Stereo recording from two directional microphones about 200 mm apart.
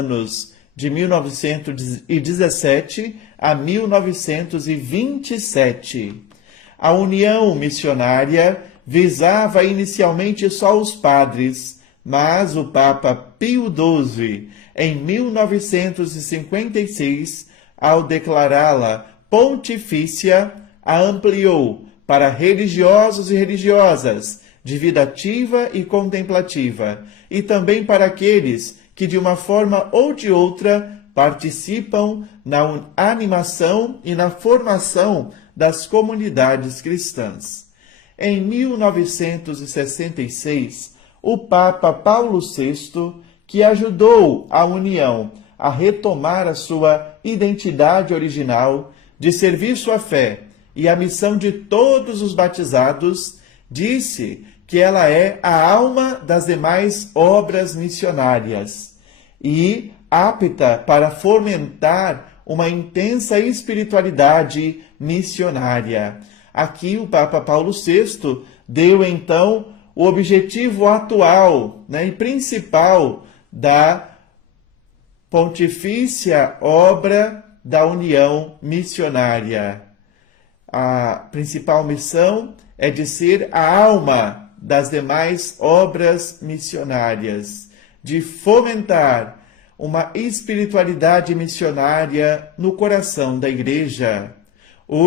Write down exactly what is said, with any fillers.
anos de mil novecentos e dezessete a mil novecentos e vinte e sete. A união missionária visava inicialmente só os padres, mas o Papa Pio doze, em mil novecentos e cinquenta e seis, ao declará-la pontifícia, a ampliou para religiosos e religiosas, de vida ativa e contemplativa, e também para aqueles que, de uma forma ou de outra, participam na animação e na formação das comunidades cristãs. Em mil novecentos e sessenta e seis, o Papa Paulo sexto, que ajudou a União a retomar a sua identidade original de serviço à fé e a missão de todos os batizados, disse que ela é a alma das demais obras missionárias e apta para fomentar uma intensa espiritualidade missionária. Aqui o Papa Paulo sexto deu então o objetivo atual, né, e principal da pontifícia obra da União Missionária. A principal missão é de ser a alma das demais obras missionárias, de fomentar uma espiritualidade missionária no coração da Igreja.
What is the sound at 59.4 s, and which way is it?
Speech, 30° left (ahead or behind).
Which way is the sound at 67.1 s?
35° left (ahead or behind).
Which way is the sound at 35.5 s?
40° left (ahead or behind).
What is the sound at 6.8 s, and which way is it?
A man's voice, 35° left (ahead or behind).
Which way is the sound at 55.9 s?
40° left (ahead or behind).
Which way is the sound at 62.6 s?
35° left (ahead or behind).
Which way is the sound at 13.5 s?
40° left (ahead or behind).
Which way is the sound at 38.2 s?
40° left (ahead or behind).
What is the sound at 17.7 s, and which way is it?
A man's voice, 40° left (ahead or behind).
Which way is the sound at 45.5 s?
25° left (ahead or behind).